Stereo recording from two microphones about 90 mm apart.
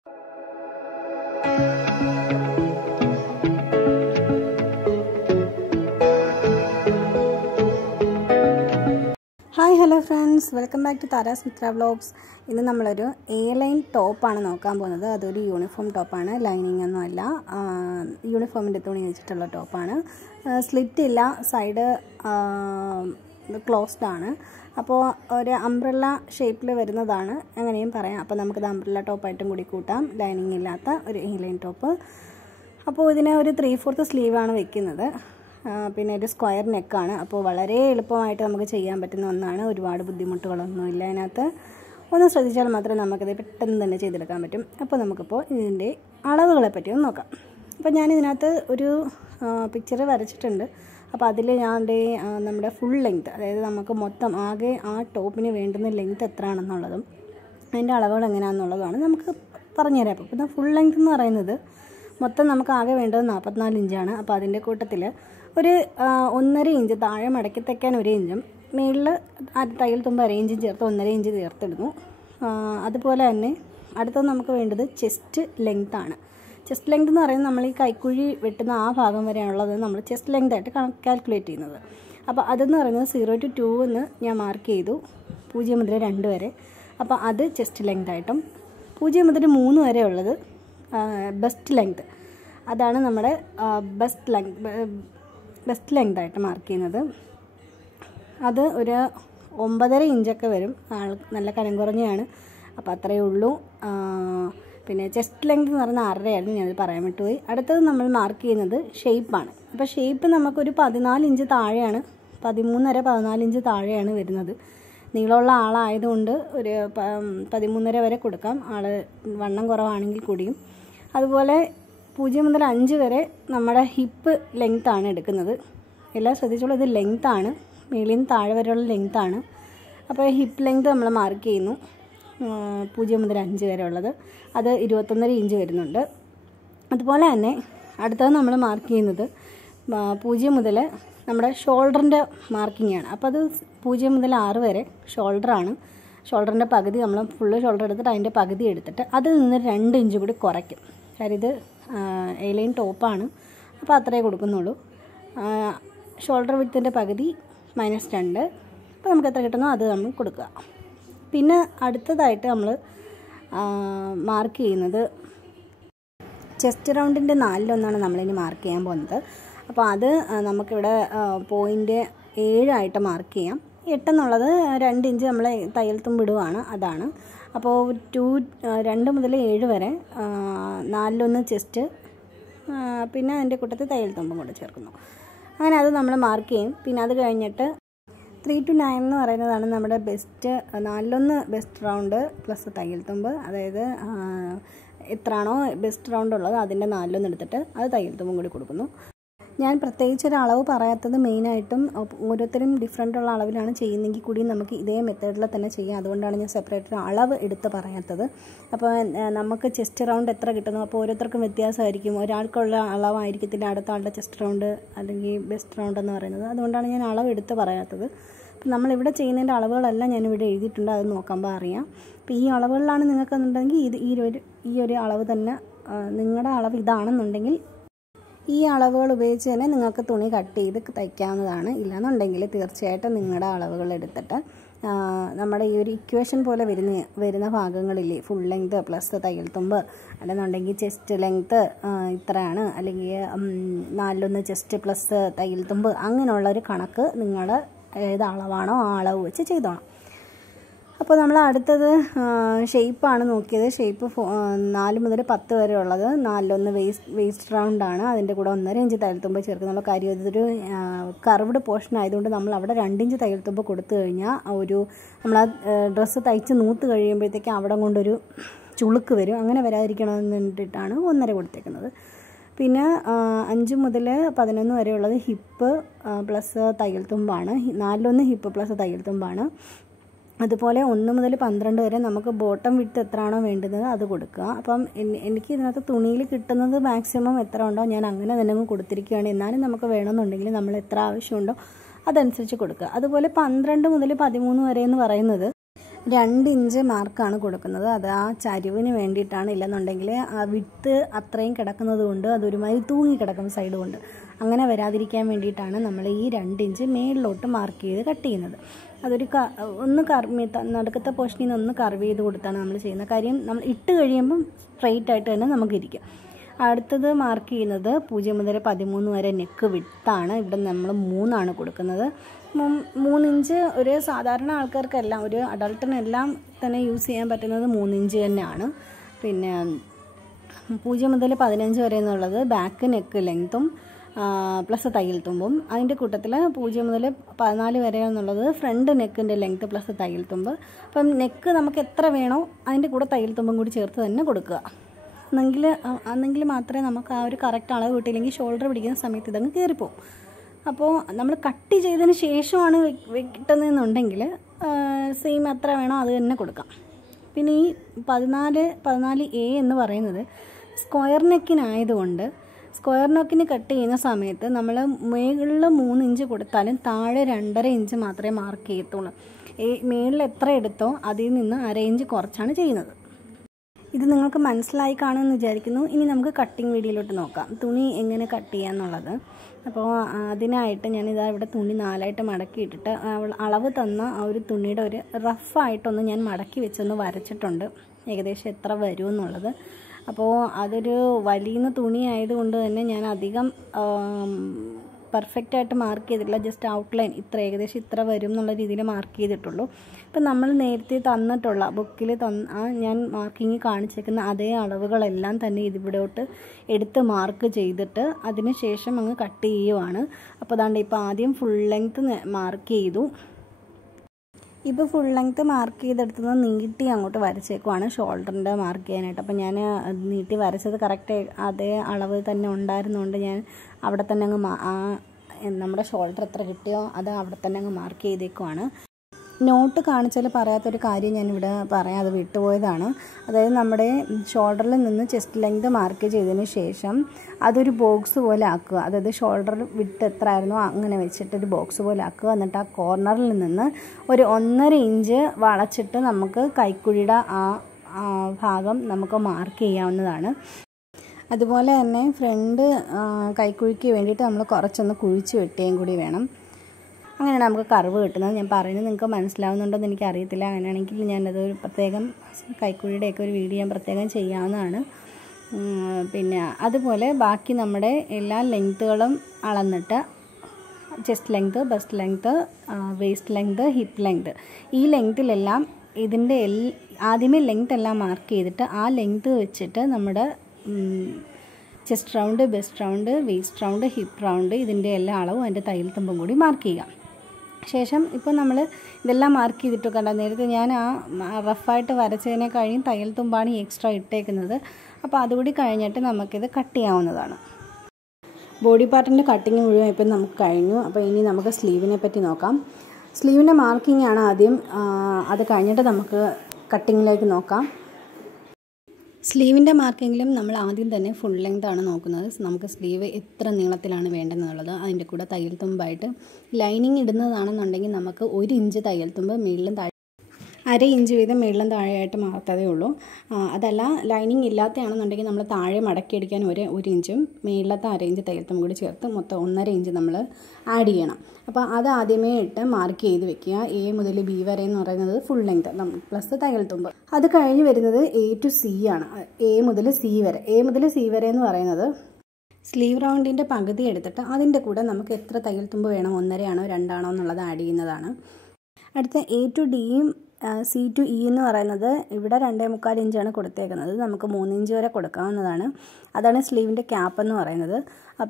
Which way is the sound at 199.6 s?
35° left (ahead or behind).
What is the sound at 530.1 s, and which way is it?
A woman's voice, 55° left (ahead or behind).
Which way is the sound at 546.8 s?
35° left (ahead or behind).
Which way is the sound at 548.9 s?
55° left (ahead or behind).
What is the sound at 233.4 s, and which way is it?
A woman's voice, 40° left (ahead or behind).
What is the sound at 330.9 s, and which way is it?
A woman's voice, 10° left (ahead or behind).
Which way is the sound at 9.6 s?
70° left (ahead or behind).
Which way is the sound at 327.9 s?
10° left (ahead or behind).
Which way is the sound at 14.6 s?
35° left (ahead or behind).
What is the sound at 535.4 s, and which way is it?
Speech, 50° left (ahead or behind).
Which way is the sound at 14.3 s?
20° left (ahead or behind).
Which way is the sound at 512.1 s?
65° left (ahead or behind).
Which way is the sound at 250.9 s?
35° left (ahead or behind).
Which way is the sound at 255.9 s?
30° left (ahead or behind).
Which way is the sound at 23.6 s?
30° left (ahead or behind).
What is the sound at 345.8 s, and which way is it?
A woman's voice, centre (ahead or behind).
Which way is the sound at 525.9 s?
90° left.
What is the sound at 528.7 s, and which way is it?
A woman's voice, 70° left (ahead or behind).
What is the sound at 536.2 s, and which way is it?
A woman's voice, 40° left (ahead or behind).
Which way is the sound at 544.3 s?
40° left (ahead or behind).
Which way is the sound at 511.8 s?
45° left (ahead or behind).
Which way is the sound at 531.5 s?
45° left (ahead or behind).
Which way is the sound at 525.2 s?
60° left (ahead or behind).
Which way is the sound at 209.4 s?
20° left (ahead or behind).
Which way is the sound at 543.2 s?
60° left (ahead or behind).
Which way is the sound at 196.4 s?
20° left (ahead or behind).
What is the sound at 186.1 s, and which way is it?
A woman's voice, 15° left (ahead or behind).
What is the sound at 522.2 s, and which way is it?
A woman's voice, 90° left.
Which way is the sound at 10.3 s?
45° left (ahead or behind).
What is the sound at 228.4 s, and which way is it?
A woman's voice, 50° left (ahead or behind).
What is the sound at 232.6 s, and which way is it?
A woman's voice, 40° left (ahead or behind).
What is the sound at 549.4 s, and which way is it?
A woman's voice, 30° left (ahead or behind).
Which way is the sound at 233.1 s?
25° left (ahead or behind).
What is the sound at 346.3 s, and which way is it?
A woman's voice, 15° left (ahead or behind).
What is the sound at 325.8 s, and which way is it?
A woman's voice, 5° left (ahead or behind).